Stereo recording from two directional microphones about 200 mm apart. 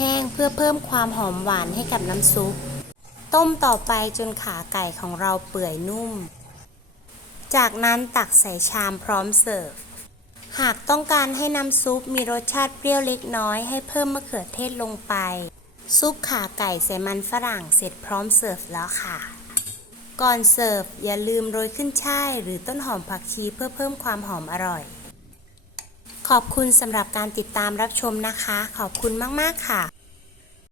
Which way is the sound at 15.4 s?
15° left (ahead or behind).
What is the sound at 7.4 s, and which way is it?
A woman's voice, 15° left (ahead or behind).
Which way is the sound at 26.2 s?
15° left (ahead or behind).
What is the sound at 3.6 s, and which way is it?
A woman's voice, 15° left (ahead or behind).